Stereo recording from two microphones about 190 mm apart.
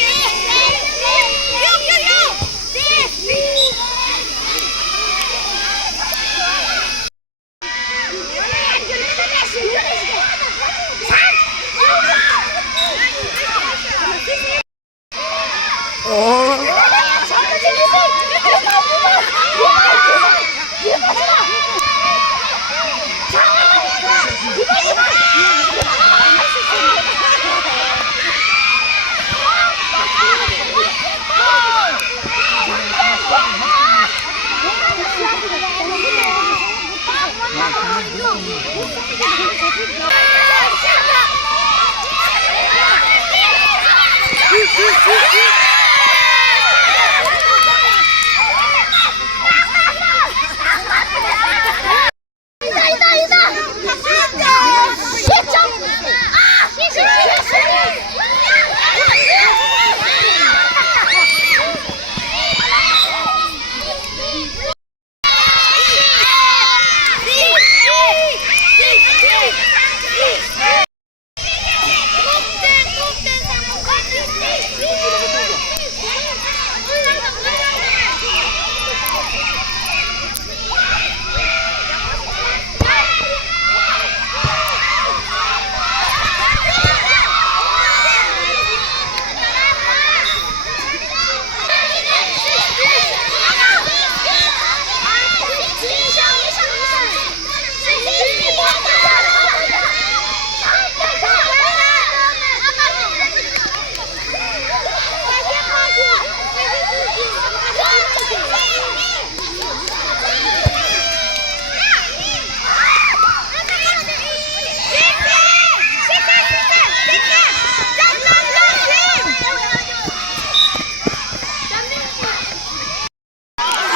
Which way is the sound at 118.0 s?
60° right (ahead or behind).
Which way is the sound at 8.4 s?
45° left (ahead or behind).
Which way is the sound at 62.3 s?
30° left (ahead or behind).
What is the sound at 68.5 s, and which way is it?
Run, 35° left (ahead or behind).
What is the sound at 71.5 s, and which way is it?
Run, 35° left (ahead or behind).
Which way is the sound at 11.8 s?
40° left (ahead or behind).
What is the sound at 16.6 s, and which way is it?
Run, 35° left (ahead or behind).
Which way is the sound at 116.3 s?
45° right (ahead or behind).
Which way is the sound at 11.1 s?
45° left (ahead or behind).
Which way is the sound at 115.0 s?
35° right (ahead or behind).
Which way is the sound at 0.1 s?
25° right (ahead or behind).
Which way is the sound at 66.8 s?
35° left (ahead or behind).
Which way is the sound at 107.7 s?
30° left (ahead or behind).